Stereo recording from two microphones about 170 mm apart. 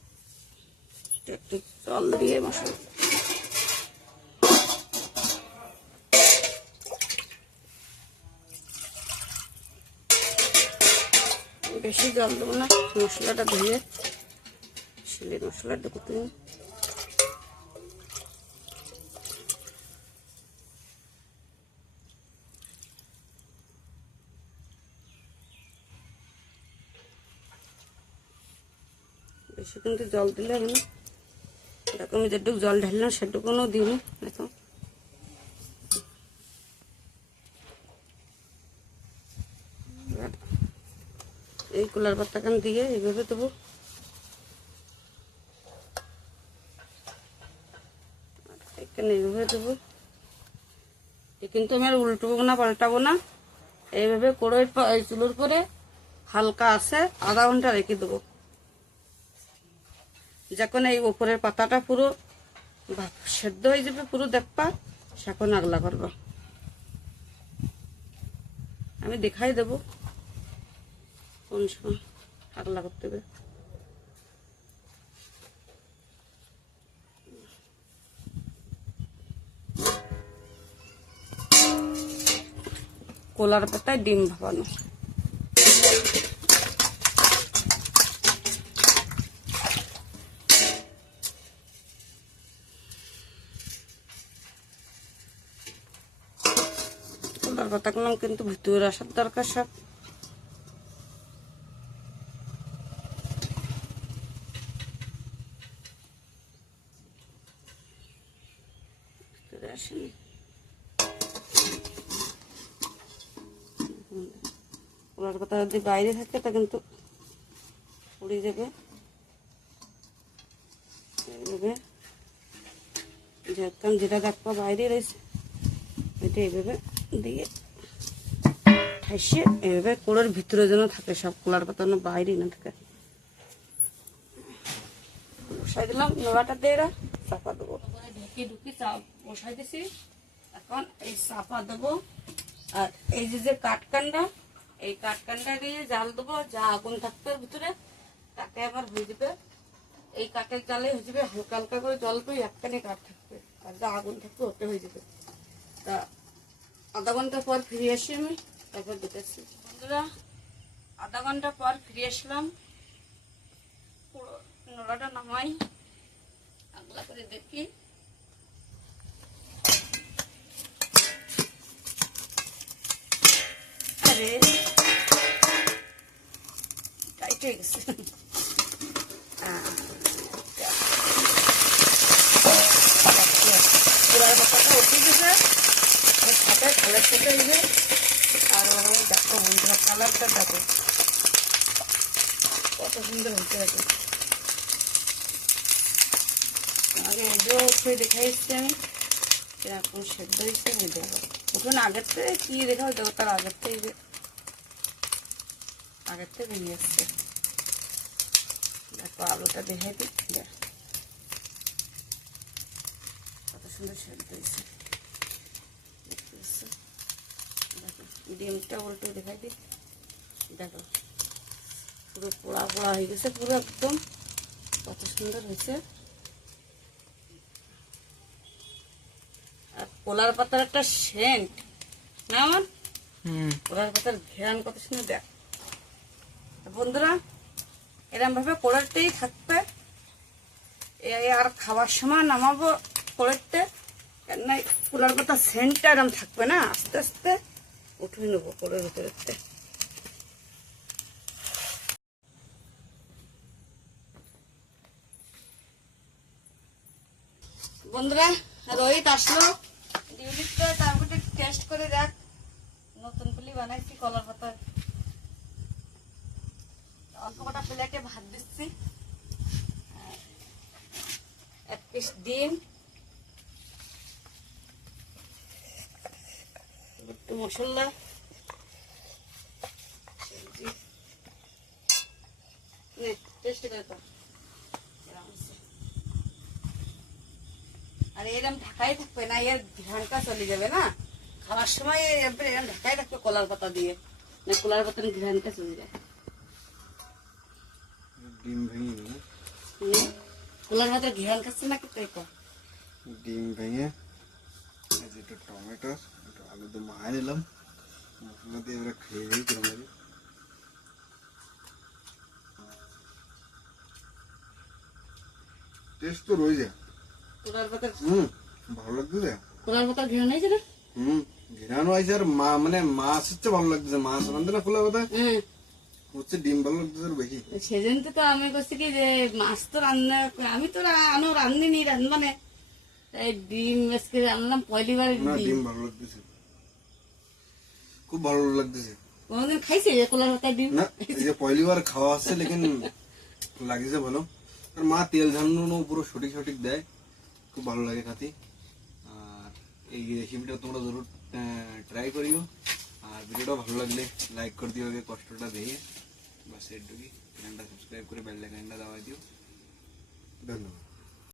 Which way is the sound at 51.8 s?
10° right (ahead or behind).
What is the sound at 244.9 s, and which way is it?
Speech, 25° left (ahead or behind).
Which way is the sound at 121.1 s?
Centre (ahead or behind).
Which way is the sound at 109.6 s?
5° left (ahead or behind).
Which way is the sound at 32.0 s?
Centre (ahead or behind).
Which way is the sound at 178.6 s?
15° left (ahead or behind).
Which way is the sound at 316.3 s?
5° left (ahead or behind).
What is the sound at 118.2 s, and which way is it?
Speech, centre (ahead or behind).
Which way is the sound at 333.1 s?
50° left (ahead or behind).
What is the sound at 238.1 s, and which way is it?
Speech, 20° right (ahead or behind).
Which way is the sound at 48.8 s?
5° left (ahead or behind).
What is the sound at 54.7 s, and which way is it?
Speech, 5° right (ahead or behind).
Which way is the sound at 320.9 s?
Centre (ahead or behind).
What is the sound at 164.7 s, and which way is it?
A woman's voice, 5° right (ahead or behind).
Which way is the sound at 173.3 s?
5° left (ahead or behind).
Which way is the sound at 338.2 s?
15° left (ahead or behind).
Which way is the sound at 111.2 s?
Centre (ahead or behind).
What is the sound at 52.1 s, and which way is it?
Speech, centre (ahead or behind).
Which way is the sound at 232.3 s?
25° right (ahead or behind).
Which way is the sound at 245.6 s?
5° left (ahead or behind).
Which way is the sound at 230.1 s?
25° right (ahead or behind).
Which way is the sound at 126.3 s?
5° right (ahead or behind).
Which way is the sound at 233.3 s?
5° left (ahead or behind).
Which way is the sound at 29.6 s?
5° left (ahead or behind).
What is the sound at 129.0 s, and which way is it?
Speech, 10° right (ahead or behind).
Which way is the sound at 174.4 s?
15° left (ahead or behind).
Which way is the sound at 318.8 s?
10° left (ahead or behind).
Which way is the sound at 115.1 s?
Centre (ahead or behind).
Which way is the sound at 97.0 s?
Centre (ahead or behind).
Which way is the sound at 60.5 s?
Centre (ahead or behind).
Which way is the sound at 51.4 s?
30° right (ahead or behind).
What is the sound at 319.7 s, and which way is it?
Speech, 45° left (ahead or behind).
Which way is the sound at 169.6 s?
15° left (ahead or behind).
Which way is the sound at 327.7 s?
50° left (ahead or behind).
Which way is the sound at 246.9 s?
15° right (ahead or behind).